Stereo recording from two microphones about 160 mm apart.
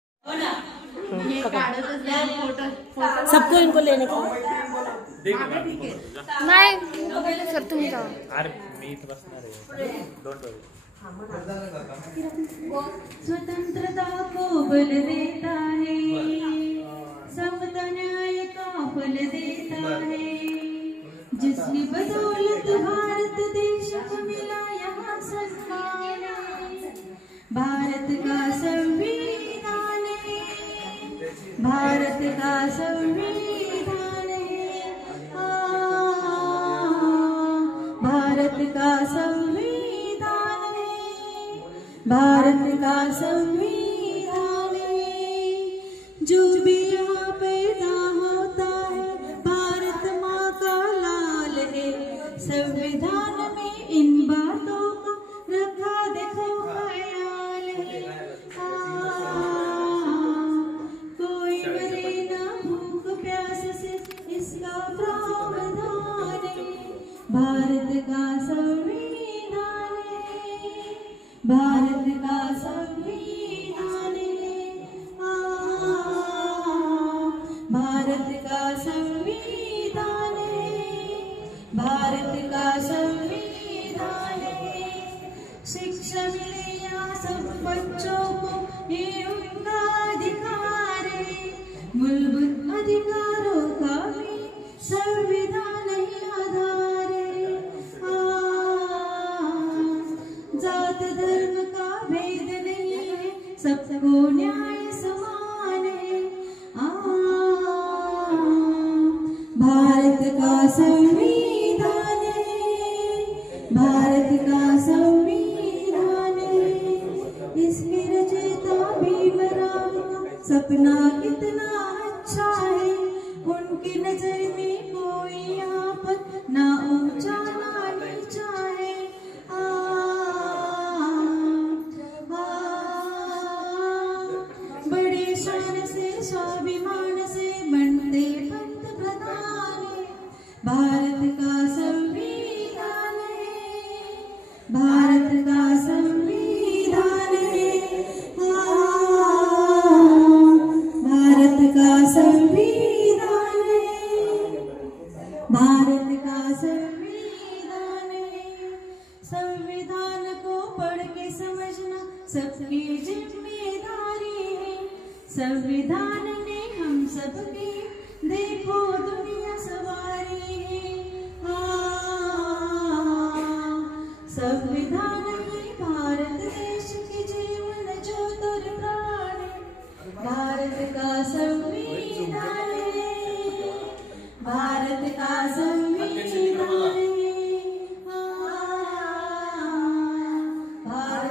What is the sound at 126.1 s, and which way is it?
Music, centre (ahead or behind).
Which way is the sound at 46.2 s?
Centre (ahead or behind).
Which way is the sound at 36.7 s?
30° left (ahead or behind).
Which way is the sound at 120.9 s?
Centre (ahead or behind).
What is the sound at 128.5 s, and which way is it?
Child singing, centre (ahead or behind).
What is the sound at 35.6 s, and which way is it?
Music, centre (ahead or behind).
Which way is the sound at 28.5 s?
Centre (ahead or behind).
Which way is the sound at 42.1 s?
Centre (ahead or behind).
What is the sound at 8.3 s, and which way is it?
Speech, 20° left (ahead or behind).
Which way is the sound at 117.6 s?
Centre (ahead or behind).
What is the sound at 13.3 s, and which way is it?
Speech, centre (ahead or behind).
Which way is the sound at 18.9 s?
Centre (ahead or behind).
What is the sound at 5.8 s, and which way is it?
Speech, centre (ahead or behind).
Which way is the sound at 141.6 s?
Centre (ahead or behind).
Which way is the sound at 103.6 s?
Centre (ahead or behind).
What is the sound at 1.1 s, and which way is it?
Speech, centre (ahead or behind).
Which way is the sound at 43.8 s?
Centre (ahead or behind).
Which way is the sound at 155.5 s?
Centre (ahead or behind).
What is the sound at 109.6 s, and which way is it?
A capella, centre (ahead or behind).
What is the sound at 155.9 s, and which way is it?
Music, 15° right (ahead or behind).